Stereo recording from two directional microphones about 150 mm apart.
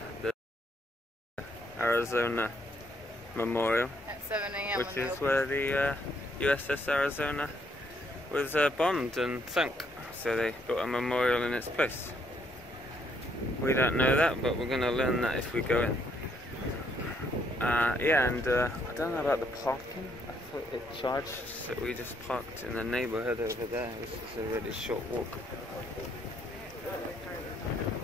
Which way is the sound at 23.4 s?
15° right (ahead or behind).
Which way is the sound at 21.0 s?
25° left (ahead or behind).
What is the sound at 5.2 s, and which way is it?
Speech, 15° left (ahead or behind).